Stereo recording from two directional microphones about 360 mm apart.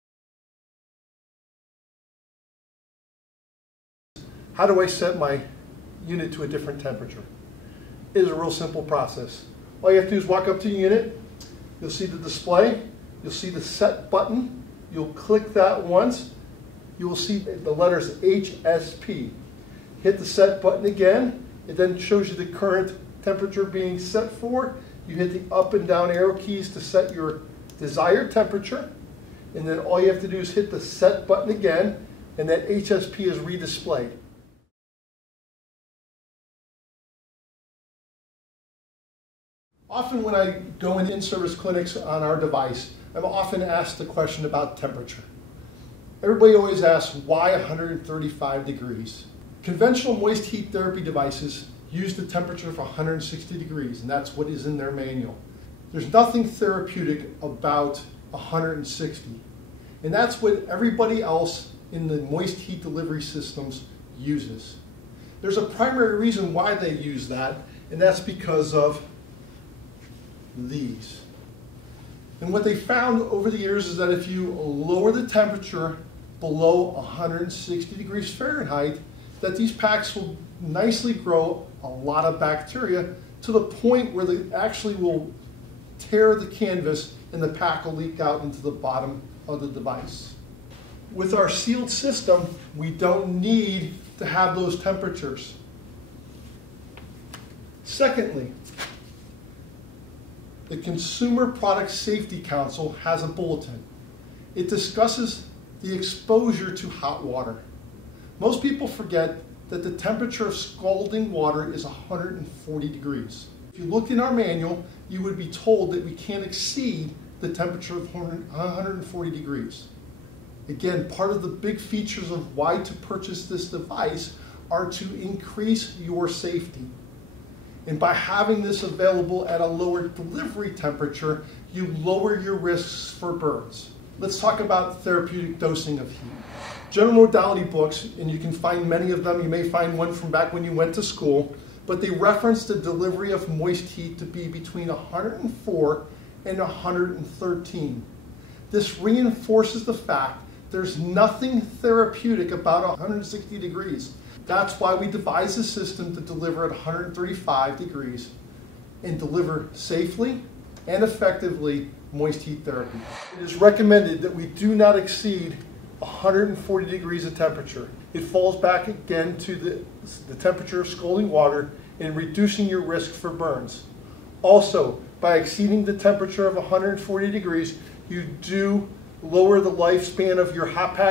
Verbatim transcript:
How do I set my unit to a different temperature? It is a real simple process. All you have to do is walk up to your unit. You'll see the display. You'll see the set button. You'll click that once. You will see the letters H S P. Hit the set button again. It then shows you the current temperature being set for. You hit the up and down arrow keys to set your desired temperature. And then all you have to do is hit the set button again, and that H S P is redisplayed. Often when I go into in-service clinics on our device, I'm often asked the question about temperature. Everybody always asks, why one hundred thirty-five degrees? Conventional moist heat therapy devices use the temperature of one hundred sixty degrees, and that's what is in their manual. There's nothing therapeutic about one hundred sixty, and that's what everybody else in the moist heat delivery systems uses. There's a primary reason why they use that, and that's because of these. And what they found over the years is that if you lower the temperature below one hundred sixty degrees Fahrenheit, that these packs will nicely grow a lot of bacteria to the point where they actually will tear the canvas and the pack will leak out into the bottom of the device. With our sealed system, we don't need to have those temperatures. Secondly, the Consumer Product Safety Council has a bulletin. It discusses the exposure to hot water. Most people forget that the temperature of scalding water is one hundred forty degrees. If you looked in our manual, you would be told that we can't exceed the temperature of one hundred forty degrees. Again, part of the big features of why to purchase this device are to increase your safety. And by having this available at a lower delivery temperature, you lower your risks for burns. Let's talk about therapeutic dosing of heat. General modality books, and you can find many of them, you may find one from back when you went to school, but they reference the delivery of moist heat to be between one hundred four and one hundred thirteen. This reinforces the fact there's nothing therapeutic about one hundred sixty degrees. That's why we devised a system to deliver at one hundred thirty-five degrees and deliver safely and effectively moist heat therapy. It is recommended that we do not exceed one hundred forty degrees of temperature. It falls back again to the, the temperature of scalding water and reducing your risk for burns. Also, by exceeding the temperature of one hundred forty degrees, you do lower the lifespan of your hot pack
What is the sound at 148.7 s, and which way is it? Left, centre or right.
A man's voice, centre.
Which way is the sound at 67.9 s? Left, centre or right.
Right.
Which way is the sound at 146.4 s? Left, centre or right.
Centre.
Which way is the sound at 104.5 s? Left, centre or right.
Centre.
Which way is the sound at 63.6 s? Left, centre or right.
Centre.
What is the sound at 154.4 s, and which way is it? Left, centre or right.
A man's voice, centre.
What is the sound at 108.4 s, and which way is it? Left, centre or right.
A man's voice, centre.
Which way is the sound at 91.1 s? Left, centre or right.
Centre.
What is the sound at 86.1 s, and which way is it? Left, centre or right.
A man's voice, centre.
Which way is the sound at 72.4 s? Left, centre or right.
Centre.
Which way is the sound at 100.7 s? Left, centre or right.
Centre.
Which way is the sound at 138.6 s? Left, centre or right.
Centre.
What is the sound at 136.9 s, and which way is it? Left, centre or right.
A man's voice, centre.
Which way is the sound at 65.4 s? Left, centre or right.
Centre.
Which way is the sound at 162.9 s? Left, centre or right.
Centre.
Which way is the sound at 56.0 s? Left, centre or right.
Centre.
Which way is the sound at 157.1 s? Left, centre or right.
Centre.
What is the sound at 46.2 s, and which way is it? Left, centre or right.
A man's voice, centre.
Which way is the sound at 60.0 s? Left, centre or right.
Centre.